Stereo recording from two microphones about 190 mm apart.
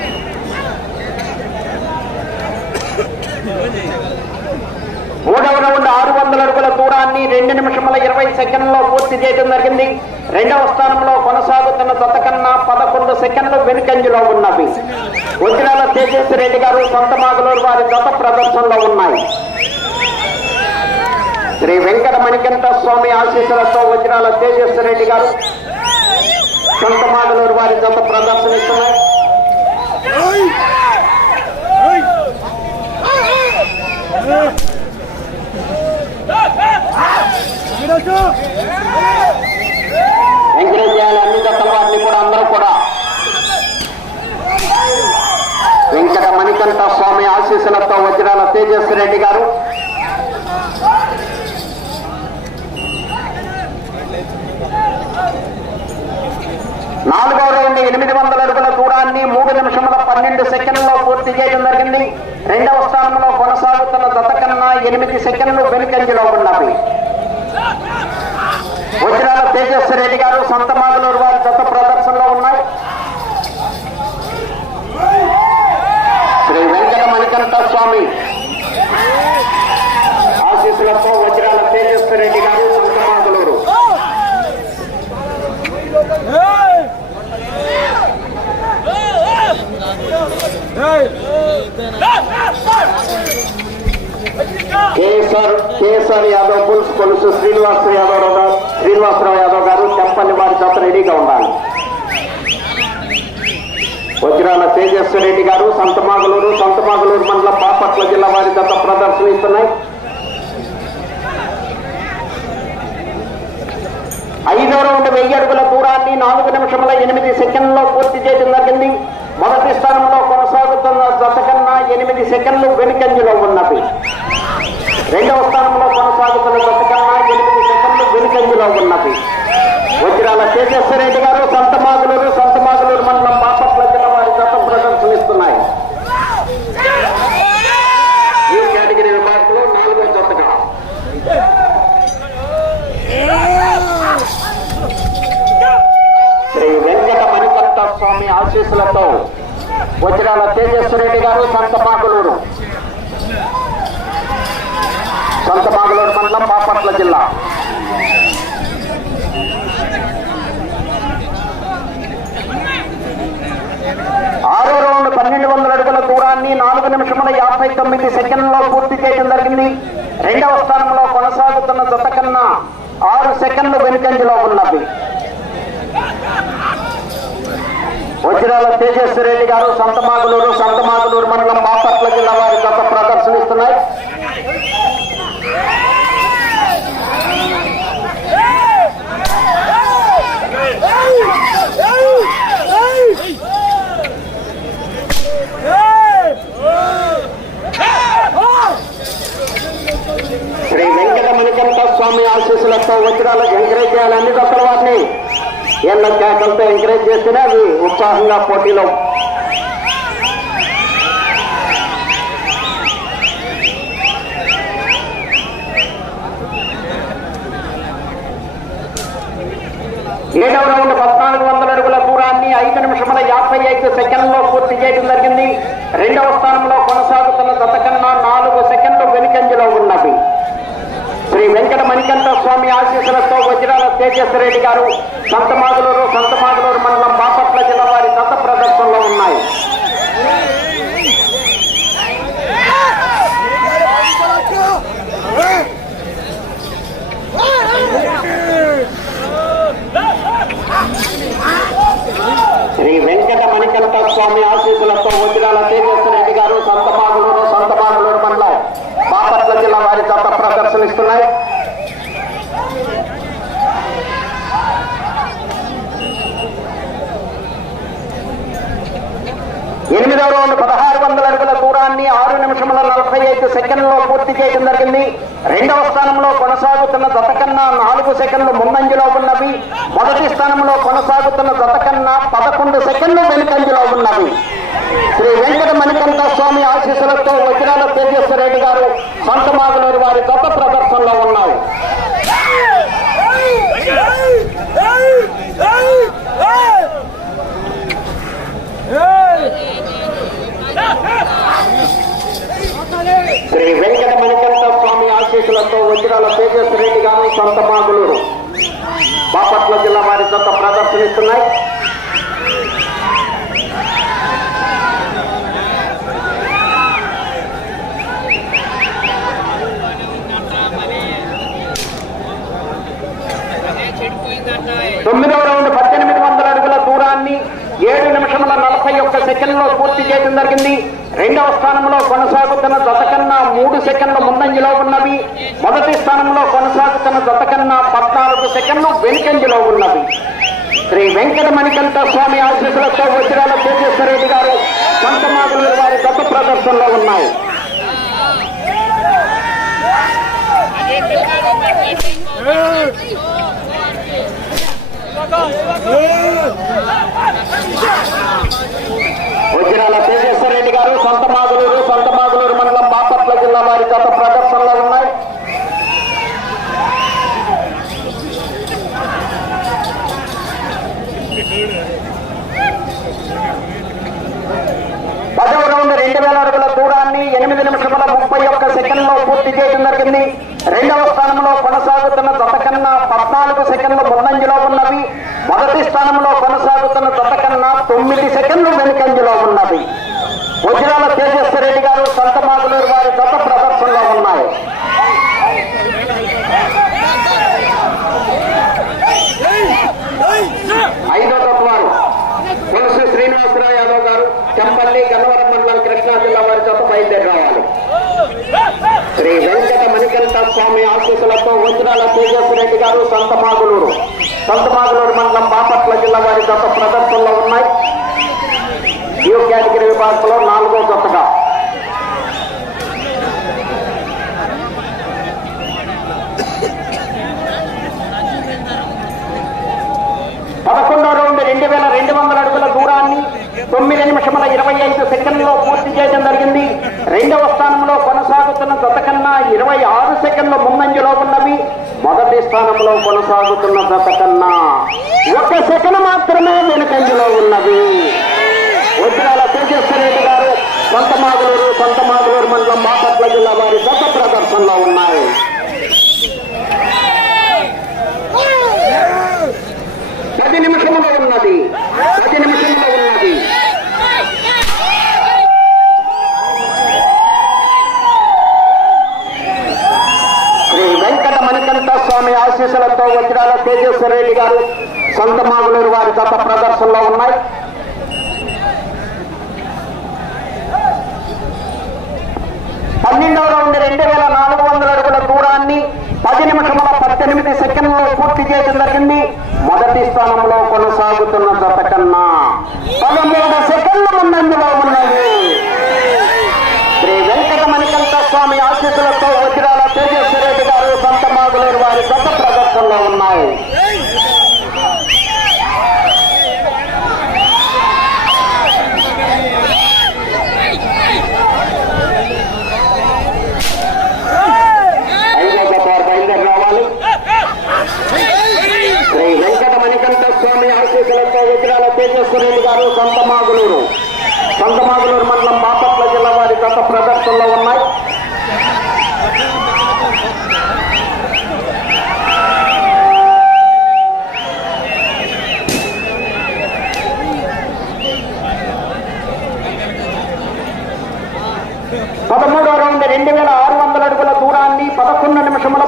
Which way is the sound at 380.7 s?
15° right (ahead or behind).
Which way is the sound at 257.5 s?
25° right (ahead or behind).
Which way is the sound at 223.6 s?
Centre (ahead or behind).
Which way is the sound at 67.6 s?
Centre (ahead or behind).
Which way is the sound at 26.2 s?
45° left (ahead or behind).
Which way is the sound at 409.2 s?
55° right (ahead or behind).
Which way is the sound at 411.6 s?
30° right (ahead or behind).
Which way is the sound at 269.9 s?
20° right (ahead or behind).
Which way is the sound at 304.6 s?
30° right (ahead or behind).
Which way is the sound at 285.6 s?
20° right (ahead or behind).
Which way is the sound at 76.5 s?
25° right (ahead or behind).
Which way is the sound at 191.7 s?
20° right (ahead or behind).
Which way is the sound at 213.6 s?
5° left (ahead or behind).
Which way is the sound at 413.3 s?
15° right (ahead or behind).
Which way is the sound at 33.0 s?
25° right (ahead or behind).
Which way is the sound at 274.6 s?
15° right (ahead or behind).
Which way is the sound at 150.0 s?
25° right (ahead or behind).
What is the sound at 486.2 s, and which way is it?
Gargling, 15° right (ahead or behind).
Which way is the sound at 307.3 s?
10° right (ahead or behind).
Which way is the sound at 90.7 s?
5° right (ahead or behind).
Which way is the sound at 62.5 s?
15° right (ahead or behind).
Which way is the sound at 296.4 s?
15° right (ahead or behind).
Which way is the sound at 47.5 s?
20° right (ahead or behind).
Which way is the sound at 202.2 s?
25° right (ahead or behind).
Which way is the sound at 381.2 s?
15° right (ahead or behind).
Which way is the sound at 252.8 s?
45° right (ahead or behind).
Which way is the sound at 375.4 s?
15° right (ahead or behind).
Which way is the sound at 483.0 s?
15° right (ahead or behind).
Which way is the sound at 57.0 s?
15° right (ahead or behind).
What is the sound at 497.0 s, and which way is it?
Music, 15° right (ahead or behind).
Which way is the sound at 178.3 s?
15° right (ahead or behind).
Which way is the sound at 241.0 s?
10° left (ahead or behind).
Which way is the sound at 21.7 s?
Centre (ahead or behind).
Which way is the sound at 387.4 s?
15° right (ahead or behind).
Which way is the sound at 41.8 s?
45° right (ahead or behind).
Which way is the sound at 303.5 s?
50° right (ahead or behind).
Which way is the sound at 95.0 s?
30° right (ahead or behind).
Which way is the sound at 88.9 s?
Centre (ahead or behind).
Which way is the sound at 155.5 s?
20° right (ahead or behind).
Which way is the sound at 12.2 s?
Centre (ahead or behind).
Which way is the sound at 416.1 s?
25° right (ahead or behind).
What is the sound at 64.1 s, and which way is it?
A man's voice, 15° right (ahead or behind).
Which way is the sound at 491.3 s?
15° right (ahead or behind).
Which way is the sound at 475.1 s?
20° right (ahead or behind).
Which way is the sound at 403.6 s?
55° right (ahead or behind).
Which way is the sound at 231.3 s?
5° right (ahead or behind).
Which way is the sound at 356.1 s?
35° right (ahead or behind).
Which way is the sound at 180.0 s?
20° right (ahead or behind).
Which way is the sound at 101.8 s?
10° left (ahead or behind).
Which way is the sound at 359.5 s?
50° right (ahead or behind).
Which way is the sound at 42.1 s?
25° right (ahead or behind).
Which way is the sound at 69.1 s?
15° right (ahead or behind).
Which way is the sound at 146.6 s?
35° right (ahead or behind).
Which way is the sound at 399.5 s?
50° right (ahead or behind).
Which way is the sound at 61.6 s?
15° right (ahead or behind).